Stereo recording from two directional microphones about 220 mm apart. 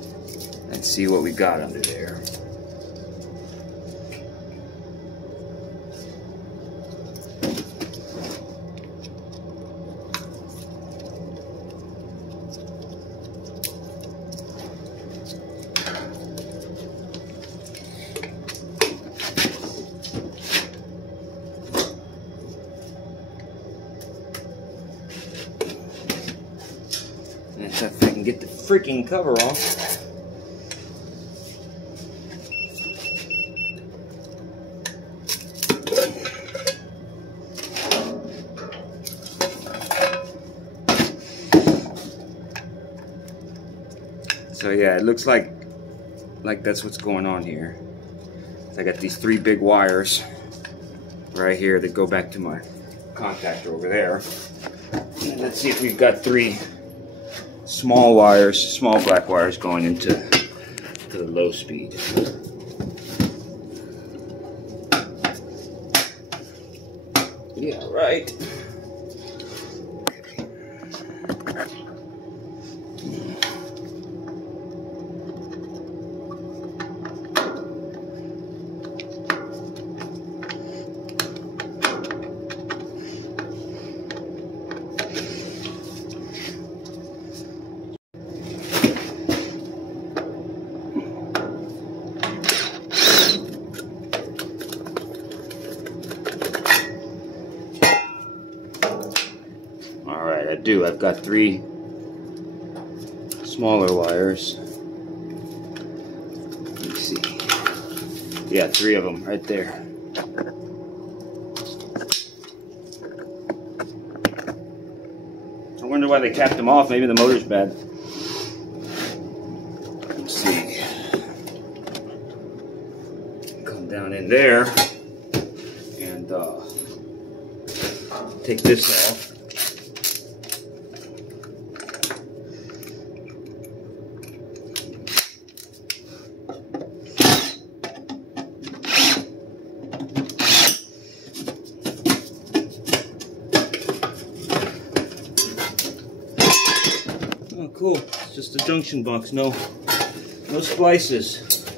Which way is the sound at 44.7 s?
55° left (ahead or behind).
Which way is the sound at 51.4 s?
60° left (ahead or behind).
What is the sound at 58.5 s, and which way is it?
Speech, centre (ahead or behind).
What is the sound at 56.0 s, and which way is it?
Speech, 35° left (ahead or behind).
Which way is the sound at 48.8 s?
55° left (ahead or behind).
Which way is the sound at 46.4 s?
55° left (ahead or behind).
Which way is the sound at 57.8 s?
10° left (ahead or behind).